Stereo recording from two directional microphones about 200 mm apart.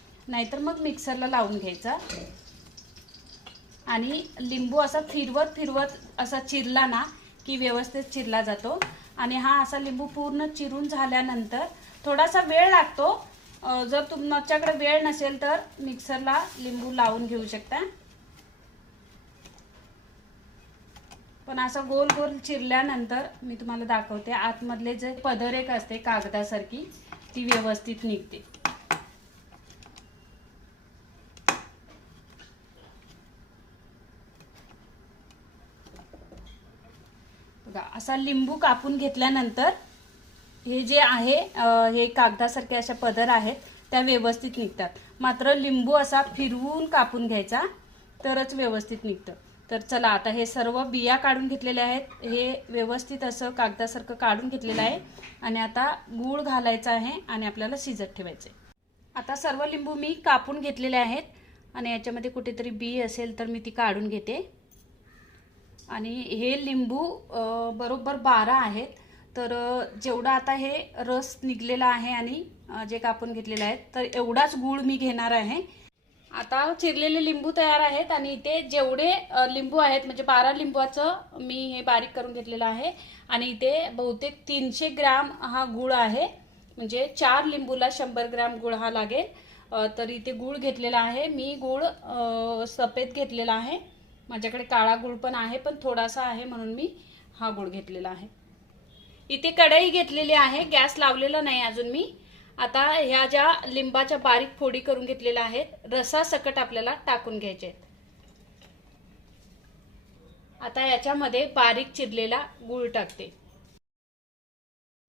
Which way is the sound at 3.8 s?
15° left (ahead or behind).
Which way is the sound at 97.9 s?
25° left (ahead or behind).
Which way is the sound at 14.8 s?
15° left (ahead or behind).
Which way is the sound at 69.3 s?
15° left (ahead or behind).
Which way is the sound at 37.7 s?
15° left (ahead or behind).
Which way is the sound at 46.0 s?
10° left (ahead or behind).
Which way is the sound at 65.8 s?
5° left (ahead or behind).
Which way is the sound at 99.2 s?
30° left (ahead or behind).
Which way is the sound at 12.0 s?
15° left (ahead or behind).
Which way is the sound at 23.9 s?
15° left (ahead or behind).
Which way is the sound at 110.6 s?
25° left (ahead or behind).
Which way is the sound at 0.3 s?
15° left (ahead or behind).